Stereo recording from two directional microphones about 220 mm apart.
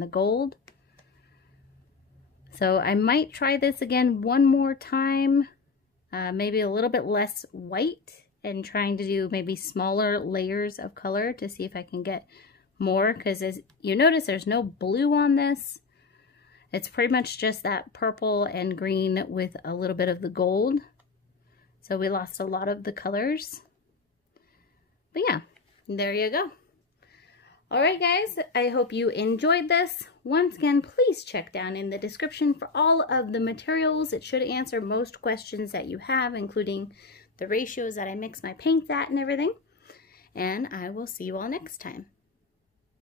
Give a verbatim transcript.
the gold. So I might try this again one more time, uh, maybe a little bit less white, and trying to do maybe smaller layers of color to see if I can get more, because as you notice, there's no blue on this. It's pretty much just that purple and green with a little bit of the gold. So we lost a lot of the colors. But yeah, there you go. All right, guys, I hope you enjoyed this. Once again, please check down in the description for all of the materials. It should answer most questions that you have, including the ratios that I mix my paints at and everything. And I will see you all next time.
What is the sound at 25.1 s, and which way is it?
A woman's voice, 45° left (ahead or behind).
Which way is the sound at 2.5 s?
45° left (ahead or behind).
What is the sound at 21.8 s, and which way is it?
A woman's voice, 45° left (ahead or behind).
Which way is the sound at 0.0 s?
45° left (ahead or behind).